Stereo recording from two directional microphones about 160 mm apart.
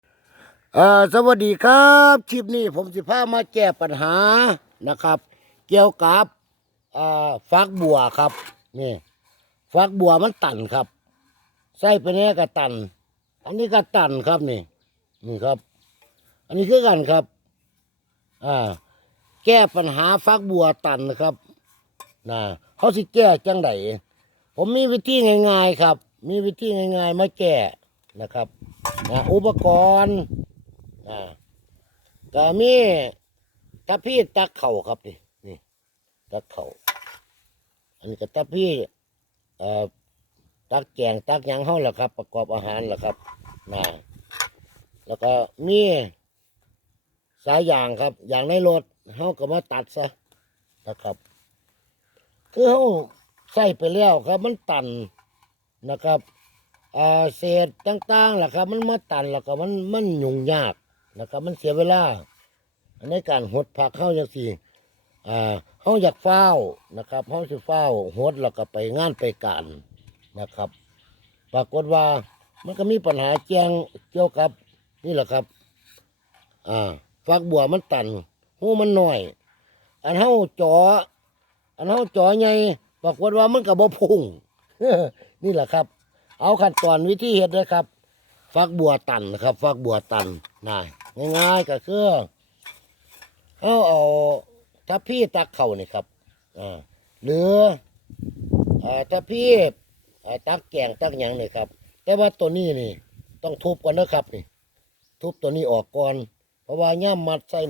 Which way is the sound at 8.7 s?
40° right (ahead or behind).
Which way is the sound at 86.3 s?
35° right (ahead or behind).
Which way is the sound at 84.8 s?
40° right (ahead or behind).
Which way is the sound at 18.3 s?
40° right (ahead or behind).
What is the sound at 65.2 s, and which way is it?
Speech, 45° right (ahead or behind).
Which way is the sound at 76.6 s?
50° right (ahead or behind).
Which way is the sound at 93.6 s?
45° right (ahead or behind).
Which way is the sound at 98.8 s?
45° right (ahead or behind).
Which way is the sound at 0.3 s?
5° right (ahead or behind).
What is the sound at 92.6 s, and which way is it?
Stir, 30° left (ahead or behind).